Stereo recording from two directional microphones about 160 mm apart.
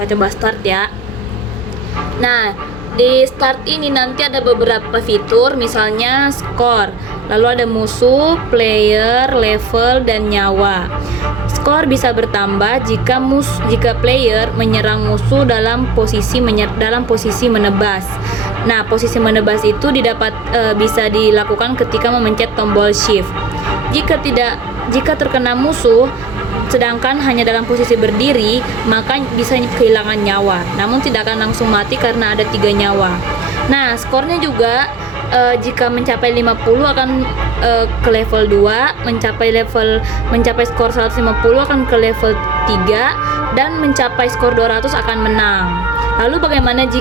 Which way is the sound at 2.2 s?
20° right (ahead or behind).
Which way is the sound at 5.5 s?
20° right (ahead or behind).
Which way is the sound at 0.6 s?
20° right (ahead or behind).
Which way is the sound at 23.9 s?
15° right (ahead or behind).